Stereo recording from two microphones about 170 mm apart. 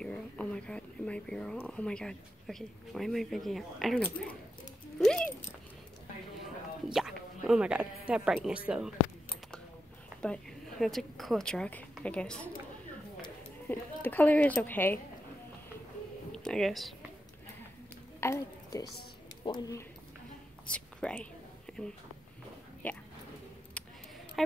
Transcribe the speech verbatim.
Zero. Oh my god, it might be wrong. Oh my god. Okay, why am I freaking out? I don't know. Yeah. Oh my god, that brightness though. But that's a cool truck, I guess. The color is okay, I guess. I like this one. It's gray. And yeah. I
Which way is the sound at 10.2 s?
5° left (ahead or behind).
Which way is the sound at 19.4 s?
25° left (ahead or behind).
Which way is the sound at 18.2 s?
20° left (ahead or behind).